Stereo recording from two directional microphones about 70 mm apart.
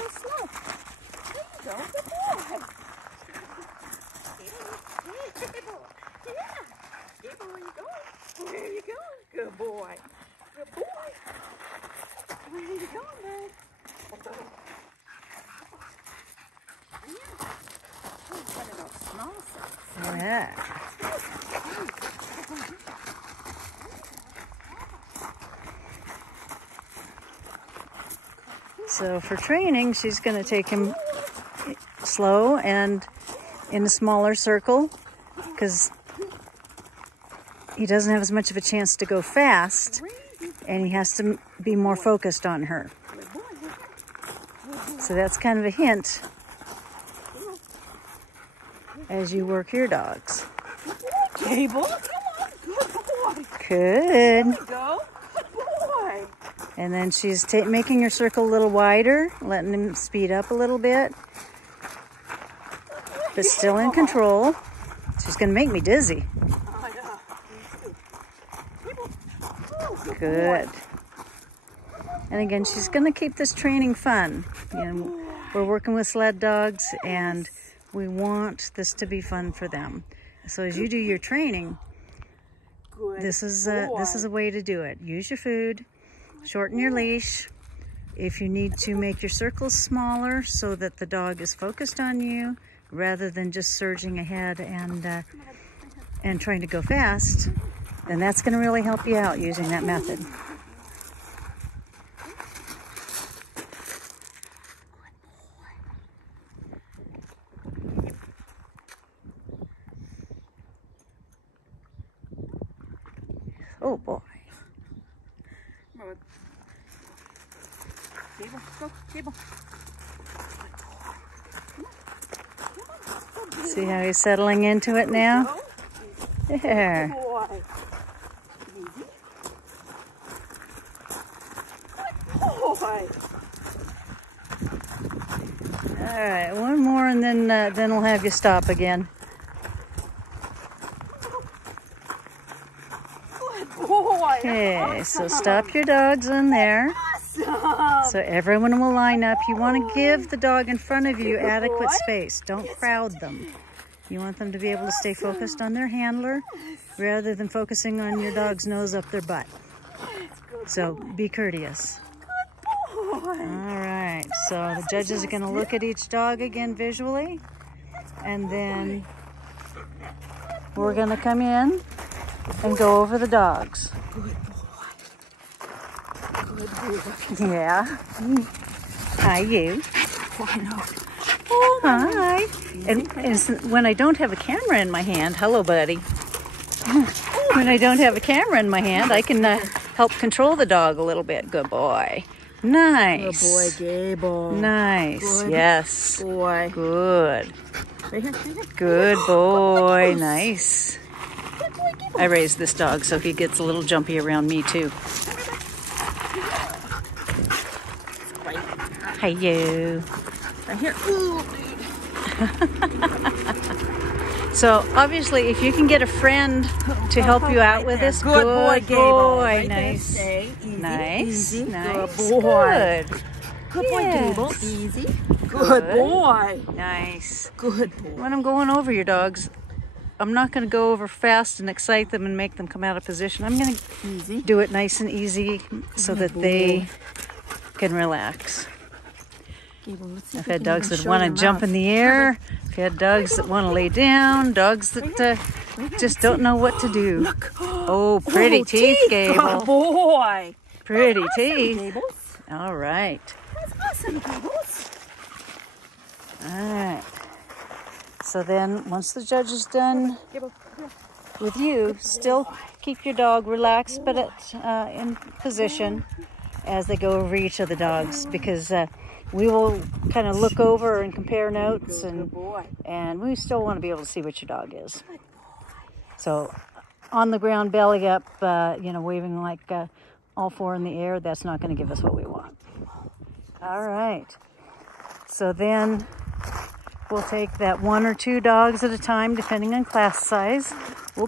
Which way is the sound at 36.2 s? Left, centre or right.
Right.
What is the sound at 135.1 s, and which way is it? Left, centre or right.
Speech, right.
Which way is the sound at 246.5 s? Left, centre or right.
Right.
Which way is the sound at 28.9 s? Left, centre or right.
Right.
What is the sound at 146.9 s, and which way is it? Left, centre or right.
A woman's voice, right.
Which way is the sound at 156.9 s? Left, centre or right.
Right.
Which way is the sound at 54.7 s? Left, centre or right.
Right.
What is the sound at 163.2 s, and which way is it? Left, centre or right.
Speech, right.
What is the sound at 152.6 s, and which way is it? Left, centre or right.
Speech, right.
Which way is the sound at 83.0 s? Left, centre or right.
Right.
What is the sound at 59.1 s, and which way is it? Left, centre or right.
Speech, right.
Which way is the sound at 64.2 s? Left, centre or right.
Right.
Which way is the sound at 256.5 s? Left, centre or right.
Right.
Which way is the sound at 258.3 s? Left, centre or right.
Right.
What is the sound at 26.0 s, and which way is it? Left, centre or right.
Run, right.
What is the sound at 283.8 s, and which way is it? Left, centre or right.
Speech, right.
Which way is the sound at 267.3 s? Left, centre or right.
Right.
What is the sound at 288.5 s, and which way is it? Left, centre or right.
Speech, right.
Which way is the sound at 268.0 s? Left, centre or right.
Right.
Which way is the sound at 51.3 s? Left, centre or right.
Right.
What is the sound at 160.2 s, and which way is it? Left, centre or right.
Speech, right.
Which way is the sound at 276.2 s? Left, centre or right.
Right.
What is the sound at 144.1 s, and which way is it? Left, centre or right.
Speech, right.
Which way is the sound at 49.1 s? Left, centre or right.
Right.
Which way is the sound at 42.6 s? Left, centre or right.
Centre.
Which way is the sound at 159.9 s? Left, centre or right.
Right.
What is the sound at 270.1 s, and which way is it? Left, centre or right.
Speech, right.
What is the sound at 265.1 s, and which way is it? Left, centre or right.
Speech, right.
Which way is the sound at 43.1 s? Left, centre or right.
Right.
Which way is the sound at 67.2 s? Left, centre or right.
Right.